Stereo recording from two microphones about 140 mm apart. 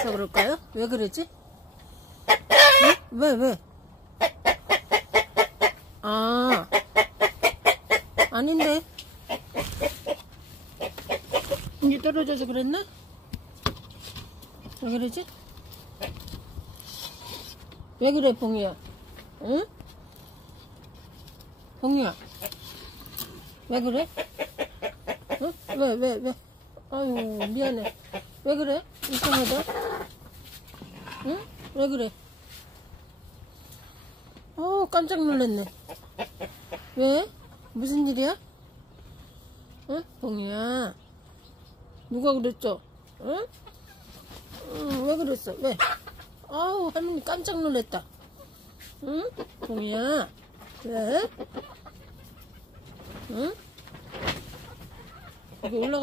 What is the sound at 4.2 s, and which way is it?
Chicken, 25° right (ahead or behind).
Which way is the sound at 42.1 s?
35° right (ahead or behind).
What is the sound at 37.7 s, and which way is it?
Speech, 30° right (ahead or behind).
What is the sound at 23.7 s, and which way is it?
Speech, 40° right (ahead or behind).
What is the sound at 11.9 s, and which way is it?
Speech, 60° right (ahead or behind).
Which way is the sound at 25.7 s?
30° right (ahead or behind).